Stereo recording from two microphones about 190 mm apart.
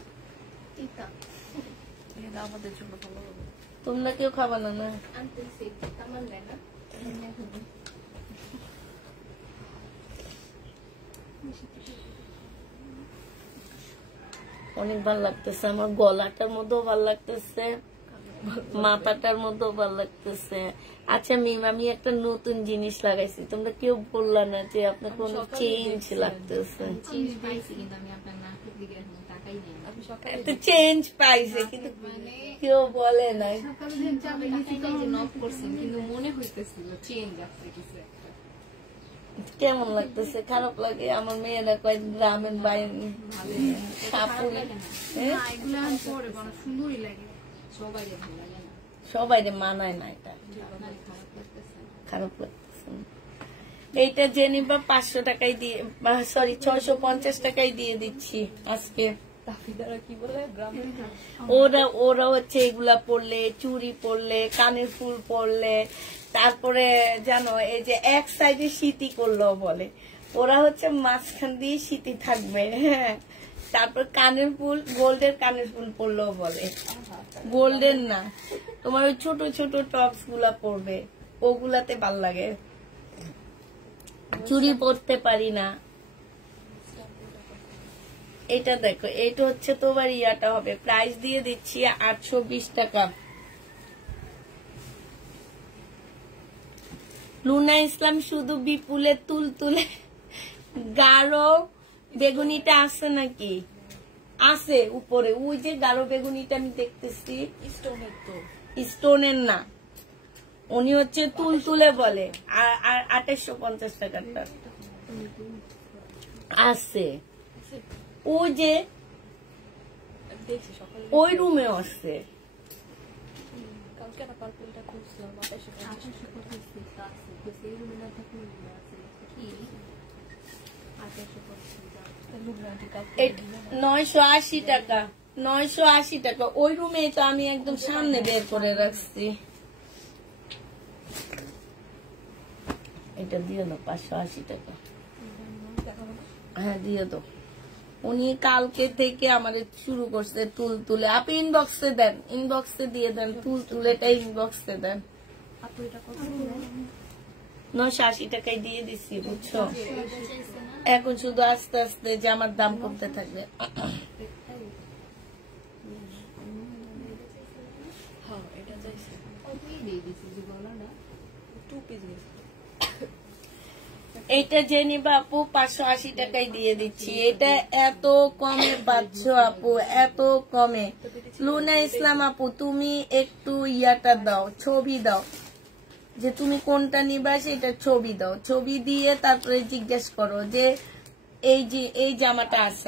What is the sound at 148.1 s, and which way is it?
Speech, 25° right (ahead or behind).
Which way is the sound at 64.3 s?
35° right (ahead or behind).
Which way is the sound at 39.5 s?
30° right (ahead or behind).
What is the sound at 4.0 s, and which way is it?
A woman's voice, 30° right (ahead or behind).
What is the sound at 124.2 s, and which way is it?
A woman's voice, 30° right (ahead or behind).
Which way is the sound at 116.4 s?
35° right (ahead or behind).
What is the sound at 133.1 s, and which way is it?
A woman's voice, 40° right (ahead or behind).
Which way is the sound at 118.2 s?
35° right (ahead or behind).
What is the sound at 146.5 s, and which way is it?
Speech, 25° right (ahead or behind).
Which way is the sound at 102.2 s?
30° right (ahead or behind).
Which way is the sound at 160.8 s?
30° right (ahead or behind).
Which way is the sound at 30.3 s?
35° right (ahead or behind).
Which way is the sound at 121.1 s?
40° right (ahead or behind).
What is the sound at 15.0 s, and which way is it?
A man's voice, 30° right (ahead or behind).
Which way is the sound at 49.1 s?
30° right (ahead or behind).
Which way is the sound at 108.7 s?
30° right (ahead or behind).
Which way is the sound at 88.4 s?
40° right (ahead or behind).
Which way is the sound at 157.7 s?
30° right (ahead or behind).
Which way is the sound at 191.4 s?
20° right (ahead or behind).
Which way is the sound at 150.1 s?
25° right (ahead or behind).